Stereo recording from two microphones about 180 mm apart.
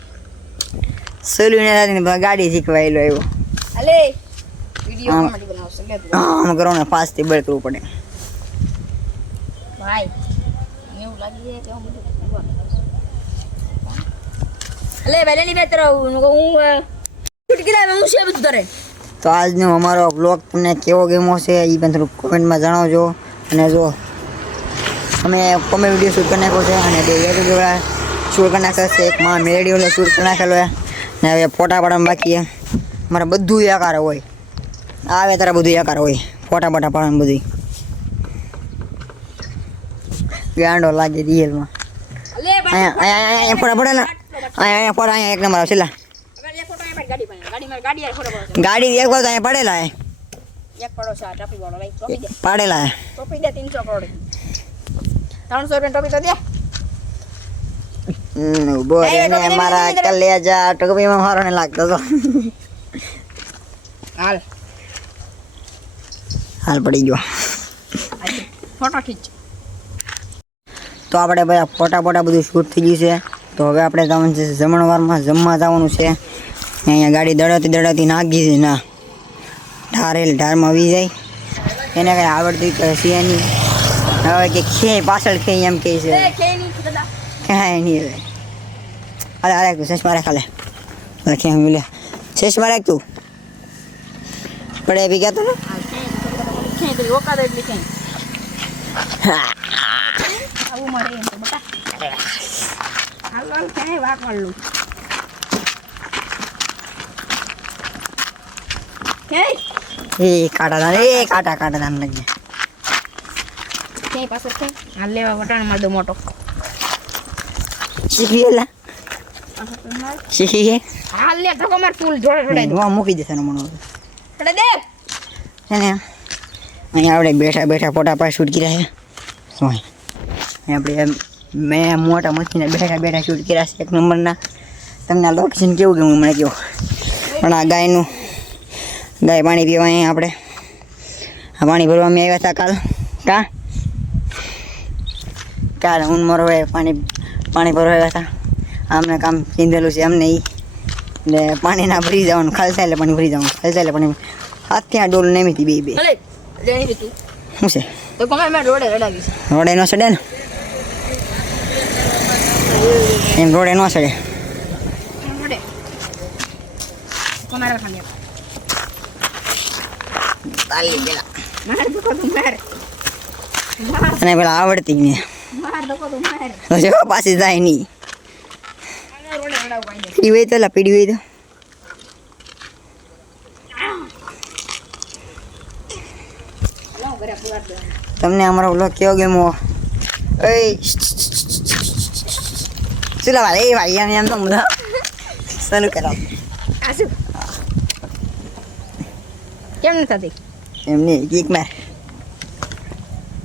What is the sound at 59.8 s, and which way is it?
Speech, 20° right (ahead or behind).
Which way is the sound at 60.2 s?
5° right (ahead or behind).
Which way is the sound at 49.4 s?
15° left (ahead or behind).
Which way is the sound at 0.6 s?
15° left (ahead or behind).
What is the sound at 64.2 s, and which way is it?
Speech, 45° right (ahead or behind).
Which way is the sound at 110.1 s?
5° left (ahead or behind).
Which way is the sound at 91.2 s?
15° left (ahead or behind).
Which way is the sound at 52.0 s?
20° left (ahead or behind).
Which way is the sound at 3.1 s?
5° left (ahead or behind).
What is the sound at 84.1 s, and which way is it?
Speech, 10° right (ahead or behind).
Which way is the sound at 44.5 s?
5° left (ahead or behind).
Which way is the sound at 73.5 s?
5° right (ahead or behind).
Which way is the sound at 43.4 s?
20° left (ahead or behind).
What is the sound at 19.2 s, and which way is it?
Speech, centre (ahead or behind).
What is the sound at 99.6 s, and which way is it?
Pig, 5° left (ahead or behind).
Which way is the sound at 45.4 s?
Centre (ahead or behind).